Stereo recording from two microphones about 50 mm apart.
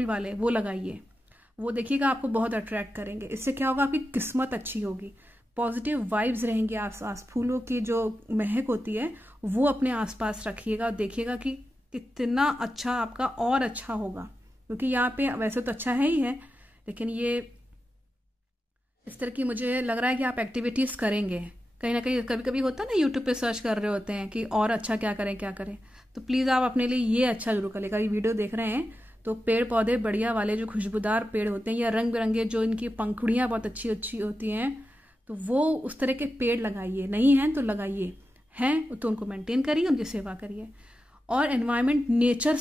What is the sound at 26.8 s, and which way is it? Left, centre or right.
A woman's voice, right.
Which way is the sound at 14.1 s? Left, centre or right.
Right.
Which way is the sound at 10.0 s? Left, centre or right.
Centre.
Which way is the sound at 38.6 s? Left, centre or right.
Right.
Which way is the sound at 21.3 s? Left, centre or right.
Right.